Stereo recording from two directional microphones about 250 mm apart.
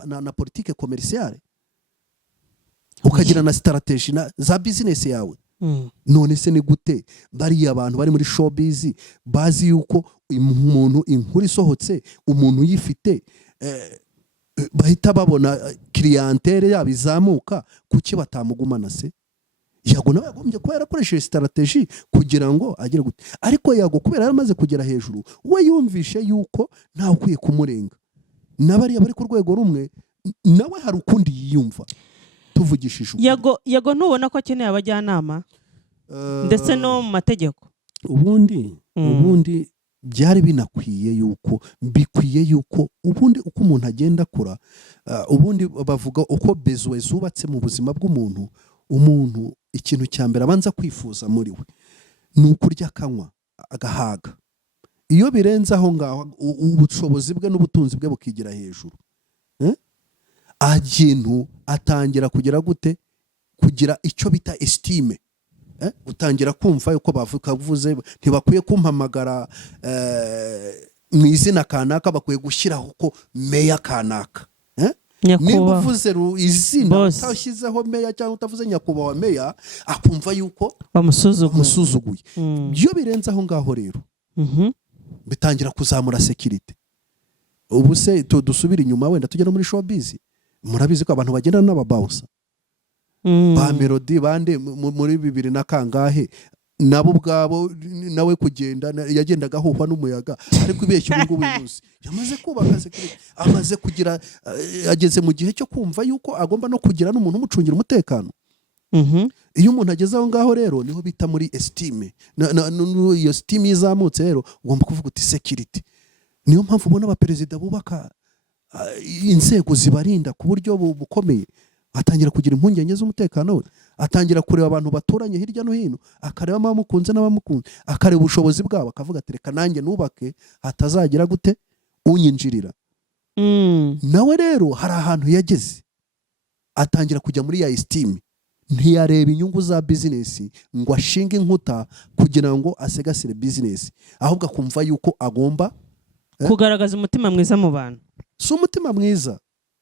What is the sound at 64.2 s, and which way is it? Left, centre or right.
Speech, centre.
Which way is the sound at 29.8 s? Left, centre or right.
Centre.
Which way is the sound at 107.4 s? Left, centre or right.
Centre.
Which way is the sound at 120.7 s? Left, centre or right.
Right.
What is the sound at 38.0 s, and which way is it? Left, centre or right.
Speech, centre.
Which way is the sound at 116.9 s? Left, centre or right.
Centre.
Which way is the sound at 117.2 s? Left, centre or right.
Centre.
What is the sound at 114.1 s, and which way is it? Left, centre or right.
Speech, centre.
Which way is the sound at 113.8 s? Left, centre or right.
Centre.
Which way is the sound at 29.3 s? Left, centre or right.
Right.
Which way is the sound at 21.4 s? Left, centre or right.
Centre.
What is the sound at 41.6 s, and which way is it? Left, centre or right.
Speech, centre.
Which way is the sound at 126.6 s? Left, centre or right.
Right.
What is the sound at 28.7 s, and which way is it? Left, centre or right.
Speech, centre.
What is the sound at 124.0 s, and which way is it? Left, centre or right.
Speech, centre.